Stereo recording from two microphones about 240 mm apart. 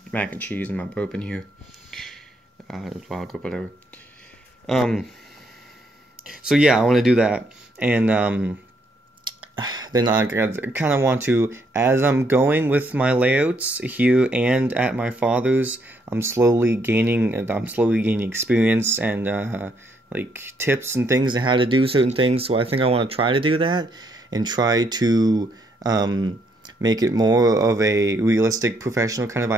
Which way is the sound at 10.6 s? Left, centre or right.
Centre.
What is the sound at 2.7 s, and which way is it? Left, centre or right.
Speech, centre.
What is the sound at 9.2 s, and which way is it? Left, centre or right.
Clicking, centre.